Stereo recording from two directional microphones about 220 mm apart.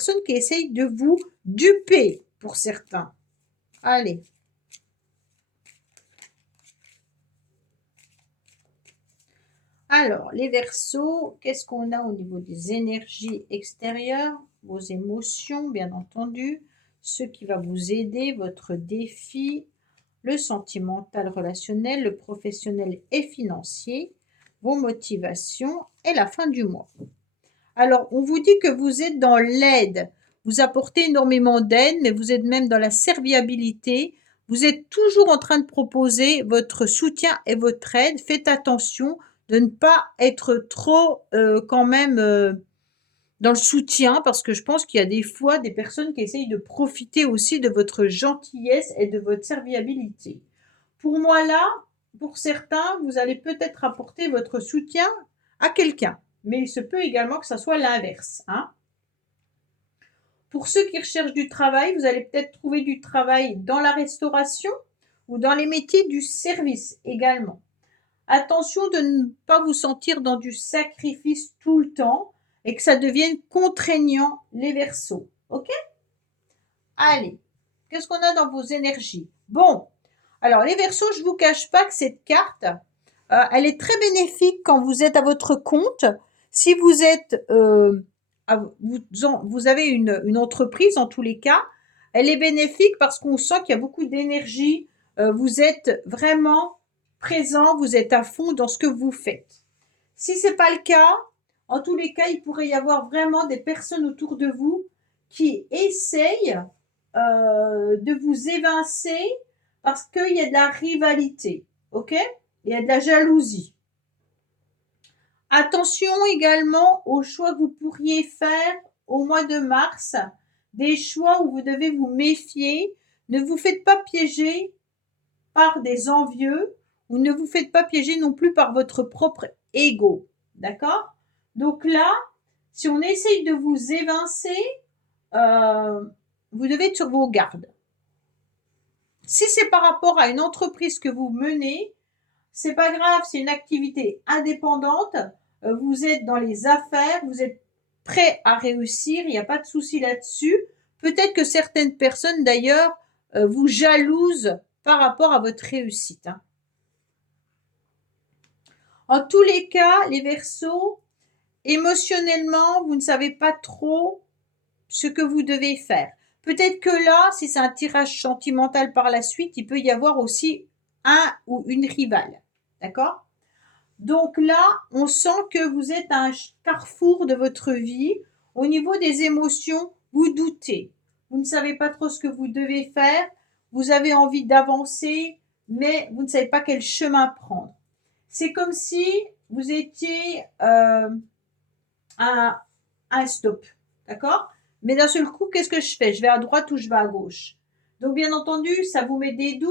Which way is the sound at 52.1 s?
45° left (ahead or behind).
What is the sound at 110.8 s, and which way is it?
Speech, 45° left (ahead or behind).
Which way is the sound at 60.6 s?
45° left (ahead or behind).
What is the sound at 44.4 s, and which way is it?
Speech, 45° left (ahead or behind).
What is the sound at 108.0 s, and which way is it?
Speech, 45° left (ahead or behind).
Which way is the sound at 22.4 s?
45° left (ahead or behind).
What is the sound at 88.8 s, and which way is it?
Speech, 45° left (ahead or behind).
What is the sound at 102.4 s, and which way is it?
Speech, 50° left (ahead or behind).